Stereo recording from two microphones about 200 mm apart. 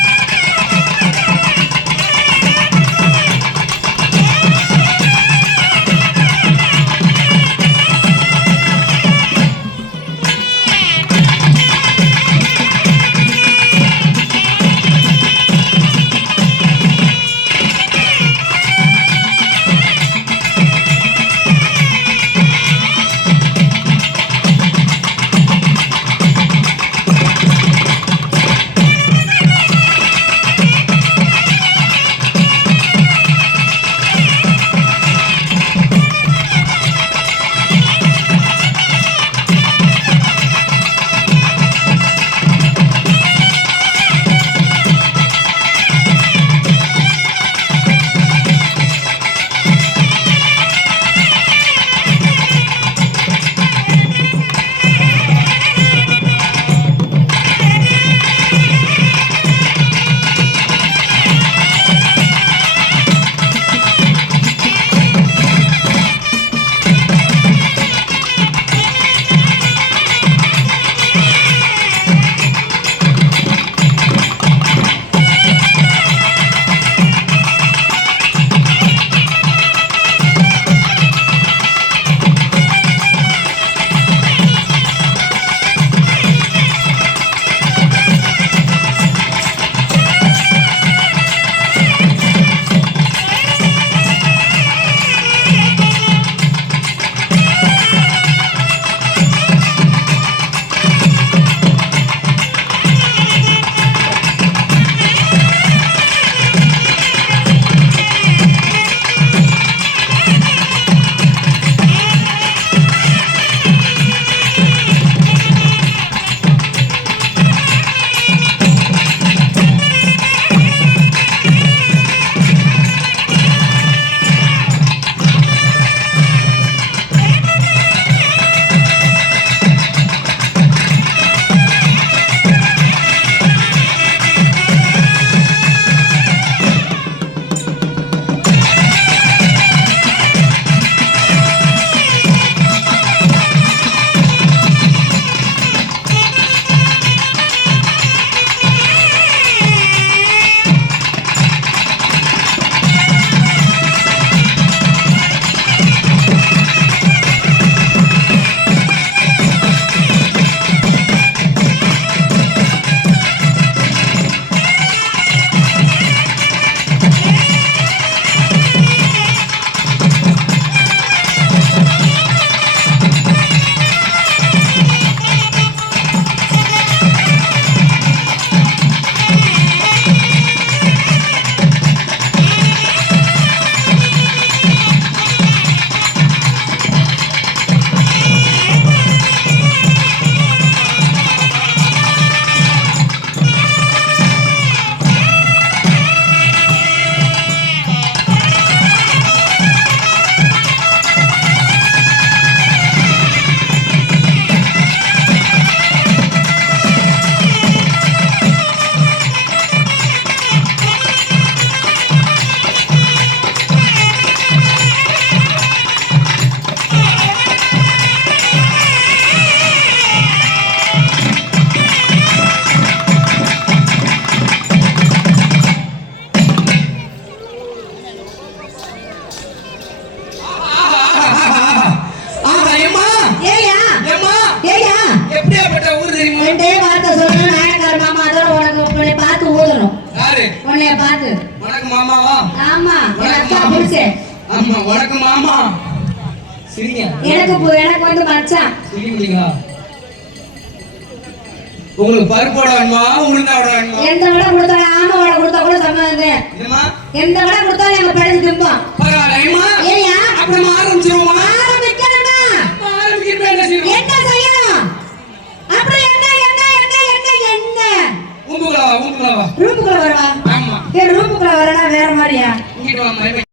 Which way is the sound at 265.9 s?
35° left (ahead or behind).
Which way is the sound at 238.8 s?
35° left (ahead or behind).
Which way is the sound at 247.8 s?
35° left (ahead or behind).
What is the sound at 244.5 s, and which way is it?
A man's voice, 35° left (ahead or behind).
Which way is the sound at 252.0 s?
35° left (ahead or behind).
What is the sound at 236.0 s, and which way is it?
Music, 35° left (ahead or behind).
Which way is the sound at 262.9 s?
35° left (ahead or behind).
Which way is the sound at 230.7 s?
30° left (ahead or behind).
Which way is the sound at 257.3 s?
35° left (ahead or behind).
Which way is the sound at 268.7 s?
30° left (ahead or behind).